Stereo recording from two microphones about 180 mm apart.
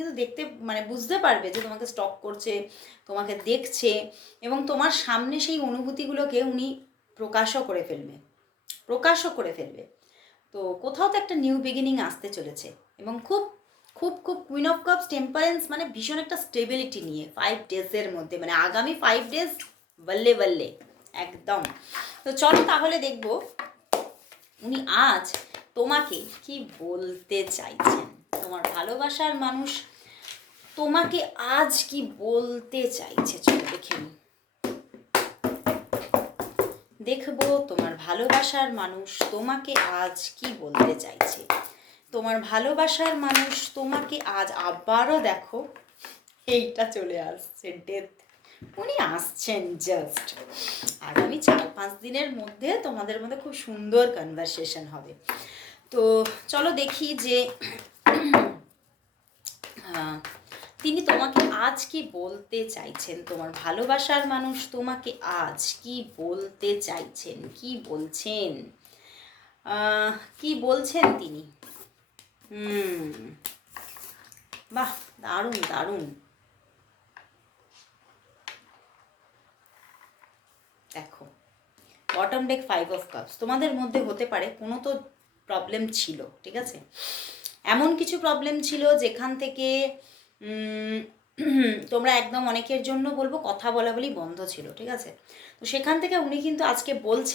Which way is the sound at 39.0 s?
5° right (ahead or behind).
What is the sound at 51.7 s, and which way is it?
A woman's voice, centre (ahead or behind).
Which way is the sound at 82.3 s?
Centre (ahead or behind).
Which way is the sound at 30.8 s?
5° right (ahead or behind).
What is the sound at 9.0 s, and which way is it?
A woman's voice, centre (ahead or behind).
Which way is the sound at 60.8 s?
5° right (ahead or behind).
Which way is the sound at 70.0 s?
60° left (ahead or behind).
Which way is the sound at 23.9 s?
10° left (ahead or behind).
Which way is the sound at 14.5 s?
5° right (ahead or behind).